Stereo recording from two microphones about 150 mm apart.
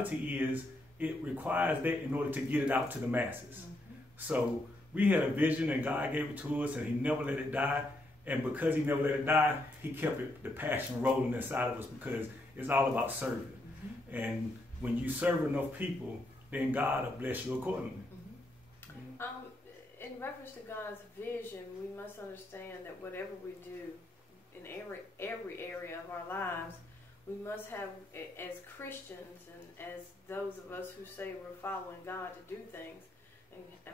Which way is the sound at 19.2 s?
15° left (ahead or behind).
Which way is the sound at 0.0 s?
10° right (ahead or behind).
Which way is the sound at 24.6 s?
15° left (ahead or behind).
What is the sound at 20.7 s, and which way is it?
Speech, 15° left (ahead or behind).